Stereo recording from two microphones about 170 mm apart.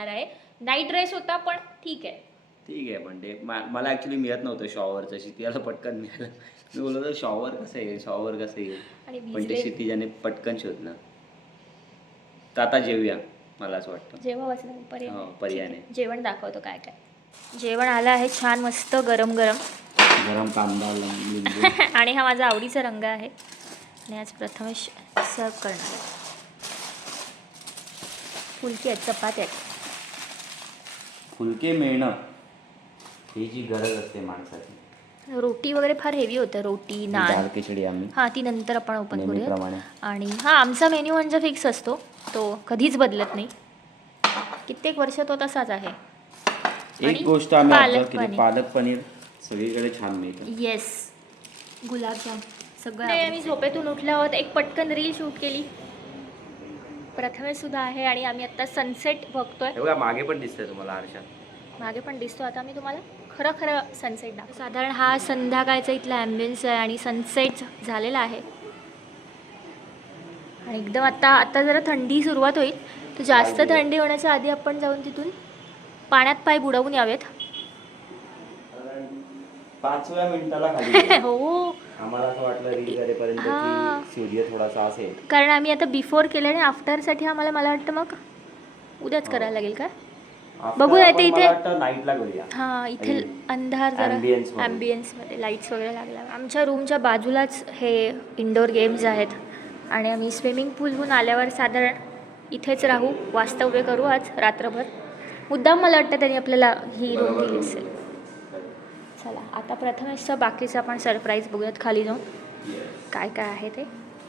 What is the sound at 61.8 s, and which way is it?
A woman's voice, 15° left (ahead or behind).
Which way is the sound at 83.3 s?
Centre (ahead or behind).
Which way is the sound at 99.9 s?
20° left (ahead or behind).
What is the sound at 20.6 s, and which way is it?
Speech, 45° right (ahead or behind).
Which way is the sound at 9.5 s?
25° left (ahead or behind).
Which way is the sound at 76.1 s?
Centre (ahead or behind).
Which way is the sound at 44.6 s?
15° right (ahead or behind).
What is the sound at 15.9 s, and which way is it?
A woman's voice, centre (ahead or behind).